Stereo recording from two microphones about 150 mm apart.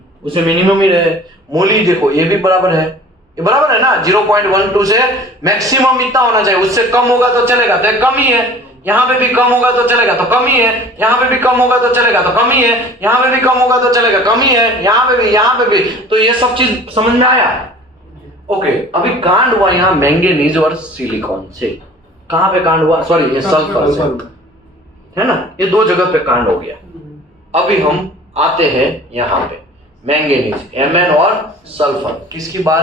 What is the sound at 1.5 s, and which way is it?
A man's voice, 20° right (ahead or behind).